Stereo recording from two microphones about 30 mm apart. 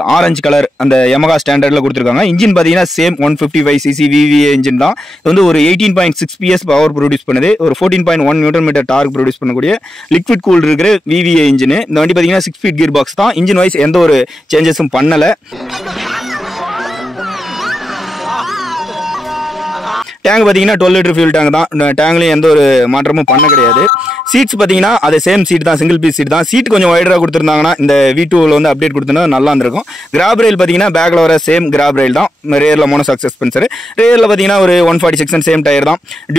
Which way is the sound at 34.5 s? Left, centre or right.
Centre.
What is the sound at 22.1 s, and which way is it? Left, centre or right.
Speech, centre.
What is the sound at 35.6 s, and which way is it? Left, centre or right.
Speech, left.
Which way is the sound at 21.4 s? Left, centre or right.
Left.